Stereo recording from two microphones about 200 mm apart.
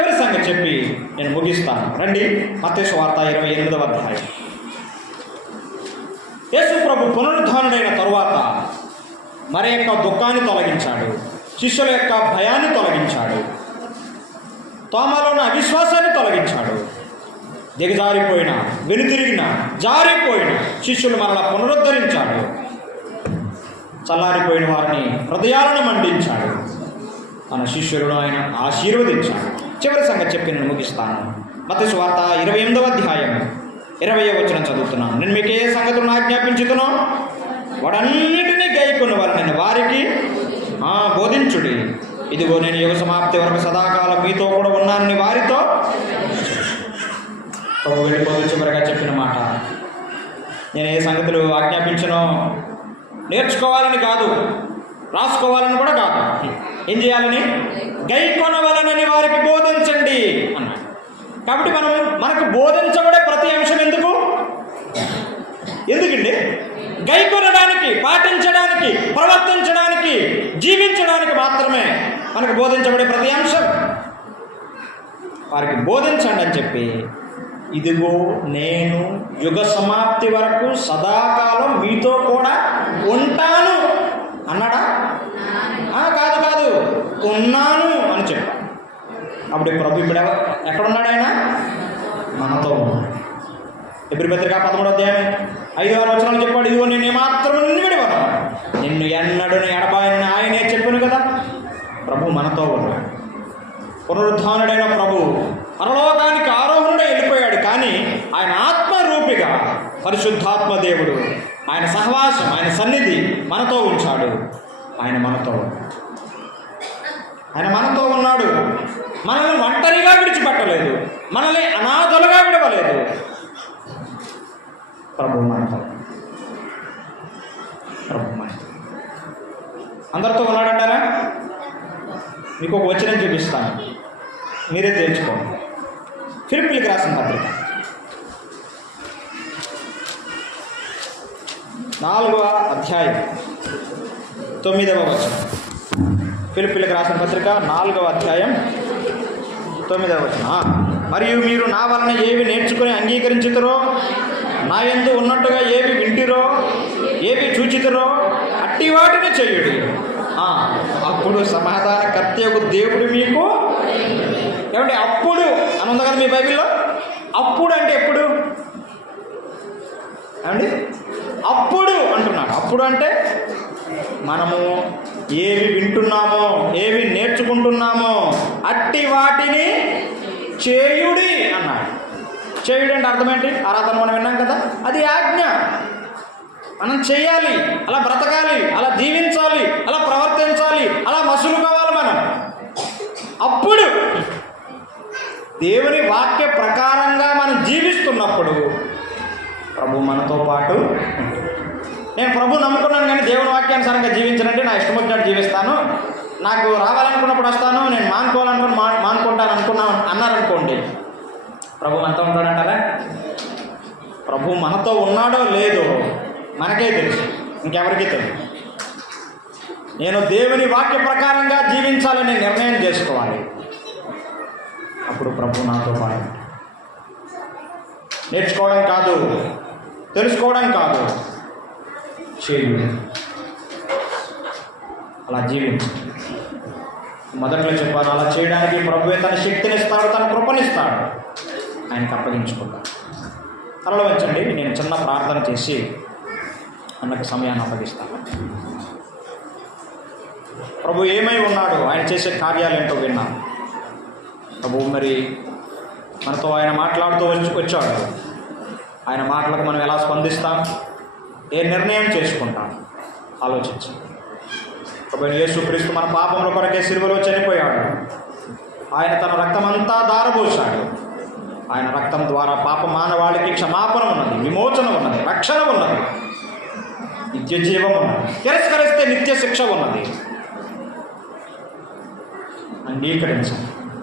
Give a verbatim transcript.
సంగతి చెప్పి నేను ముగిస్తాను. రండి, మత్తయి సువార్త ఇరవై ఎనిమిదవ అధ్యాయం. యేసు ప్రభు పునరుద్ధానుడైన తరువాత మరి యొక్క దుఃఖాన్ని తొలగించాడు, శిష్యుల యొక్క భయాన్ని తొలగించాడు, తోమాలో ఉన్న అవిశ్వాసాన్ని తొలగించాడు. దిగజారిపోయిన, వెనుతిరిగిన, జారిపోయిన శిష్యులు మరలా పునరుద్ధరించాడు. చల్లారిపోయిన వారిని హృదయాలను మండించాడు. మన శిష్యులను ఆయన ఆశీర్వదించాడు. చివరి సంగతి చెప్పి నేను ముగిస్తాను. మత్తయి సువార్త ఇరవై ఎనిమిదవ అధ్యాయం ఇరవై వచనం చదువుతున్నాను. నేను మీకు ఏ సంగతులను ఆజ్ఞాపించుతున్నాను వాడన్నిటినీ గైకొన్న వారిని వారికి బోధించుడి. ఇదిగో నేను యుగ సమాప్తి వరకు సదాకాలం మీతో కూడా ఉన్నానని వారితో ప్రభు వెళ్ళిపోతూ చివరిగా చెప్పిన మాట, నేను ఏ సంగతులు ఆజ్ఞాపించనో నేర్చుకోవాలని కాదు, రాసుకోవాలని కూడా కాదు, ఏం చేయాలని? గైకొనవలనని వారికి బోధించండి అన్నాడు. కాబట్టి మనం మనకు బోధించబడే ప్రతి అంశం ఎందుకు ఎందుకండి? గైకొనడానికి, పాటించడానికి, ప్రవర్తించడానికి, జీవించడానికి మాత్రమే మనకు బోధించబడే ప్రతి అంశం. వారికి బోధించండి అని చెప్పి, ఇదిగో నేను యుగ సమాప్తి వరకు సదాకాలం మీతో కూడా ఉంటాను అన్నాడా? కాదు కాదు ఉన్నాను అని చెప్పాడు. అప్పుడు ప్రభు ఇప్పుడు ఎక్కడున్నాడు? ఆయన మనతో ఉన్నాడు. ఎబ్రీ పత్రిక పదమూడో అధ్యాయం ఐదు ఆరు వచనాలు చెప్పాడు, ఇదిగో నేను ఏమాత్రం నిన్ను విడివను, నిన్ను ఎన్నడూ ఎడబాయని ఆయనే చెప్పాను కదా. ప్రభు మనతో ఉన్నాడు. పునరుద్ధానుడైన ప్రభు పరలోకానికి ఆరోహణుడే వెళ్ళిపోయాడు, కానీ ఆయన ఆత్మరూపిగా పరిశుద్ధాత్మ దేవుడు ఆయన సహవాసం, ఆయన సన్నిధి మనతో ఉంచాడు. ఆయన మనతో ఆయన మనతో ఉన్నాడు. మనల్ని ఒంటరిగా విడిచిపెట్టలేదు, మనల్ని అనాథలుగా విడవలేదు. ప్రభు మనతో ప్రభు మనతో అందరితో ఉన్నాడంటారా? మీకు ఒక వచనం చూపిస్తాను, మీరే తెలుసుకోండి. ఫిలిప్పీయులకు రాసిన పత్రిక నాలుగవ అధ్యాయం తొమ్మిదవ వచనం. ఫిలిప్పీయులకు రాసిన పత్రిక నాలుగవ అధ్యాయం తొమ్మిదవ వచనం. మరియు మీరు నా వలన ఏవి నేర్చుకుని అంగీకరించుతారో, నా యందు ఉన్నట్టుగా ఏవి వింటిరో, ఏవి చూచితురో అట్టి వాటిని చెయ్యుడి. అప్పుడు సమాధానకర్తయగు దేవుడు మీకు ఏమంటే అప్పుడు అని ఉంది కదా మీ బైబిల్లో. అప్పుడు అంటే ఎప్పుడు ఏమండి? అప్పుడు అంటున్నాడు. అప్పుడు అంటే మనము ఏవి వింటున్నామో, ఏవి నేర్చుకుంటున్నామో అట్టి వాటిని చేయుడి అన్నాడు. చేయుడు అంటే అర్థం ఏంటి? ఆరాధన మనం విన్నాం కదా, అది ఆజ్ఞ. మనం చేయాలి, అలా బ్రతకాలి, అలా జీవించాలి, అలా ప్రవర్తించాలి, అలా మసులు కావాలి మనం. అప్పుడు దేవుని వాక్య ప్రకారంగా మనం జీవిస్తున్నప్పుడు ప్రభు మనతో పాటు. నేను ప్రభు నమ్ముకున్నాను కానీ దేవుని వాక్యానుసారంగా జీవించాలంటే నా ఇష్టం వచ్చినట్టు జీవిస్తాను, నాకు రావాలనుకున్నప్పుడు వస్తాను, నేను మానుకోవాలనుకుని మా మానుకుంటాను అనుకున్నాను అన్నారనుకోండి, ప్రభు మనతో ఉంటాడంటారా? ప్రభు మనతో ఉన్నాడో లేదో మనకే తెలుసు, ఇంకెవరికీ తెలుసు. నేను దేవుని వాక్య ప్రకారంగా జీవించాలని నిర్ణయం చేసుకోవాలి. అప్పుడు ప్రభు నాతో పాటు. నేర్చుకోవడం కాదు, తెలుసుకోవడం కాదు, చేయుడు. అలా జీవించు. మొదట్లో చెప్పాను, అలా చేయడానికి ప్రభువే తన శక్తిని ఇస్తాడు, తన కృపనిస్తాడు. ఆయనకు అప్పగించుకుంటాడు. తరలో వచ్చండి, నేను చిన్న ప్రార్థన చేసి అన్నకు సమయాన్ని అప్పగిస్తాను. ప్రభు ఏమై ఉన్నాడు, ఆయన చేసే కార్యాలు ఏంటో విన్నాను. ప్రభు మరి మనతో ఆయన మాట్లాడుతూ వచ్చి వచ్చాడు. ఆయన మాటలకు మనం ఎలా స్పందిస్తాం, ఏ నిర్ణయం చేసుకుంటాం ఆలోచించండి. ప్రభు యేసుక్రీస్తు మన పాపముల కొరకే సిలువలో చనిపోయాడు. ఆయన తన రక్తమంతా దారబోసాడు. ఆయన రక్తం ద్వారా పాప మానవాళికి క్షమాపణ ఉన్నది, విమోచన ఉన్నది, రక్షణ ఉన్నది, నిత్య జీవం ఉన్నది. తిరస్కరిస్తే నిత్య శిక్ష ఉన్నది. అంగీకరించండి.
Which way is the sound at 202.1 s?
25° left (ahead or behind).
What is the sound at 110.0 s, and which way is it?
A man's voice, 30° left (ahead or behind).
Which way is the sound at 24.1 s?
30° left (ahead or behind).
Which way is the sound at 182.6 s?
25° left (ahead or behind).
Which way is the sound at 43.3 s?
30° left (ahead or behind).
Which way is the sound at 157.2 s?
25° left (ahead or behind).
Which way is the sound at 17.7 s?
30° left (ahead or behind).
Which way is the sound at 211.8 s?
25° left (ahead or behind).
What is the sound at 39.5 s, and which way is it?
A man's voice, 30° left (ahead or behind).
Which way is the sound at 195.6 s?
25° left (ahead or behind).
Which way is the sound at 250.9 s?
25° left (ahead or behind).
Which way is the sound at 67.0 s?
30° left (ahead or behind).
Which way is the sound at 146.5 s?
30° left (ahead or behind).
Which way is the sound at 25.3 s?
30° left (ahead or behind).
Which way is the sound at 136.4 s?
30° left (ahead or behind).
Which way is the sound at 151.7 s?
30° left (ahead or behind).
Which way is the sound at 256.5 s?
25° left (ahead or behind).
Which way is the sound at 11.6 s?
25° left (ahead or behind).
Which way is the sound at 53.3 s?
30° left (ahead or behind).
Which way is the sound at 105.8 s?
30° left (ahead or behind).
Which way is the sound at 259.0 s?
25° left (ahead or behind).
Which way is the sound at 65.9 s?
30° left (ahead or behind).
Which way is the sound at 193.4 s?
25° left (ahead or behind).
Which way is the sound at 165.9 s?
30° left (ahead or behind).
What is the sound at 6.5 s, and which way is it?
A man's voice, 25° left (ahead or behind).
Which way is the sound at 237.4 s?
25° left (ahead or behind).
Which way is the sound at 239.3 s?
20° left (ahead or behind).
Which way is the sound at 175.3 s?
25° left (ahead or behind).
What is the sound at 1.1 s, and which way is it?
A man's voice, 30° left (ahead or behind).